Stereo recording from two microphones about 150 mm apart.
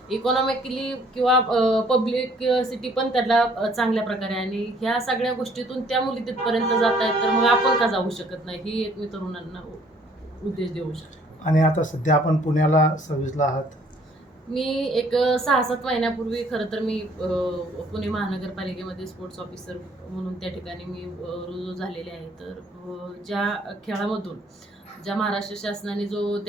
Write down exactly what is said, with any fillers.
Economically किंवा public city पण त्याला चांगल्या प्रकारे, आणि ह्या सगळ्या गोष्टीतून त्या मुली तिथपर्यंत जात आहेत, तर मग आपण का जाऊ शकत नाही, ही एक मी तरुणांना उद्देश देऊ शकतो. आणि आता सध्या आपण पुण्याला सर्व्हिसला आहात. मी एक सहा सात महिन्यापूर्वी खरं तर मी पुणे महानगरपालिकेमध्ये स्पोर्ट्स ऑफिसर म्हणून त्या ठिकाणी मी रुजू झालेले आहे. तर ज्या खेळामधून ज्या महाराष्ट्र शासनाने जो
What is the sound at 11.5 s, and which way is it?
Speech, 60° left (ahead or behind).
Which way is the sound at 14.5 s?
Centre (ahead or behind).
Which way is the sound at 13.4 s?
55° left (ahead or behind).